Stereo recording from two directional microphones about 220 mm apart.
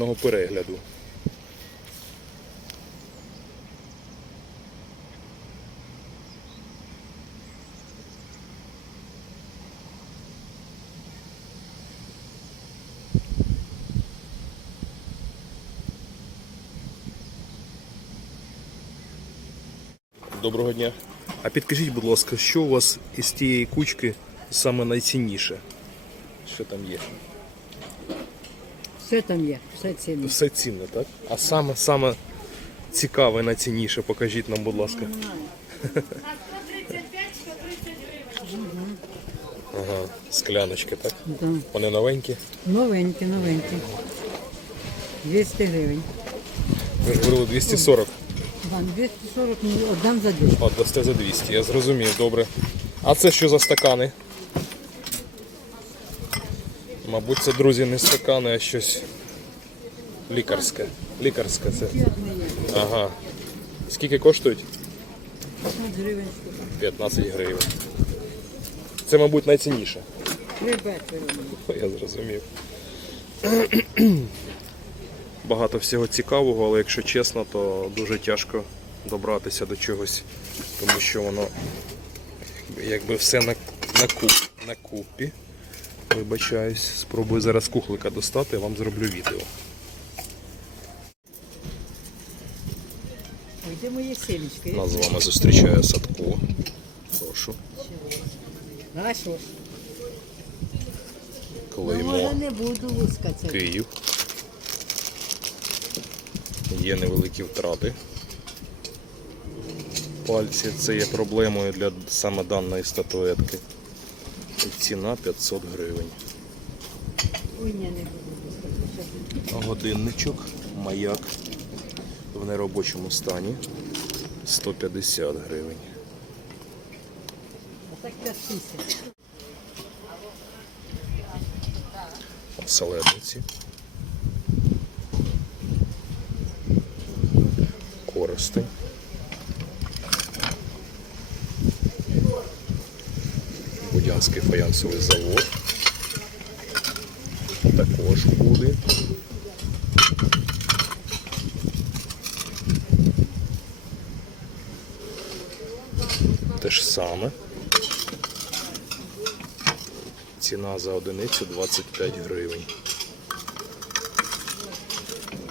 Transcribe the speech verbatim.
перегляду. Доброго дня. А підкажіть, будь ласка, що у вас із тієї кучки саме найцінніше? Що там є? Все там є, все цінне. Все цінне, так? А саме, саме цікаве, найцінніше покажіть нам, будь ласка. А сто тридцять п'ять - сто тридцять гривень. Ага, скляночки, так? Да. Вони новенькі? Новенькі, новенькі. двісті гривень. Ви ж говорили двісті сорок. Так, двісті сорок, віддам за двісті. О, дасте за двісті, я зрозумів, добре. А це що за стакани? Мабуть, це, друзі, не стакани, а щось лікарське. Лікарське це. Ага. Скільки коштують? п'ятнадцять гривень. п'ятнадцять гривень. Це, мабуть, найцінніше. Я зрозумів. Багато всього цікавого, але якщо чесно, то дуже тяжко добратися до чогось, тому що воно якби все на, на, куп, на купі. Вибачаюсь, спробую зараз кухлика достати, вам зроблю відео. Де моє селечко? Нас з вами зустрічає Садко. Прошу. А що ж? Клеймо. Не буду лускати. Київ. Є невеликі втрати. Пальці, це є проблемою для саме даної статуетки. Ціна п'ятсот гривень. Годинничок, маяк в неробочому стані сто п'ятдесят гривень. Оселедниці. Коростень. Будянський фаянсовий завод. Також буде. Те ж саме. Ціна за одиницю двадцять п'ять гривень.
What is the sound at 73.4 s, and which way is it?
Speech, 10° left (ahead or behind).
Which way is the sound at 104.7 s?
25° right (ahead or behind).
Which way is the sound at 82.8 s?
15° left (ahead or behind).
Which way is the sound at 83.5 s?
Centre (ahead or behind).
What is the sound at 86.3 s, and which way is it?
Speech, 5° left (ahead or behind).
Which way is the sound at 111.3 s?
15° right (ahead or behind).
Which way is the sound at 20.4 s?
20° left (ahead or behind).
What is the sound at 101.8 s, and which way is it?
Speech, 15° right (ahead or behind).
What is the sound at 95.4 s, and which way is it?
Speech, 15° right (ahead or behind).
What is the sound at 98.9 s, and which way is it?
A man's voice, 45° right (ahead or behind).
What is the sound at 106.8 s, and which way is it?
Speech, 15° right (ahead or behind).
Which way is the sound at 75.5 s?
5° left (ahead or behind).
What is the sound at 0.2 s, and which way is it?
Speech, 5° right (ahead or behind).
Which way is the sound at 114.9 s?
15° right (ahead or behind).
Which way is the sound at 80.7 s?
10° left (ahead or behind).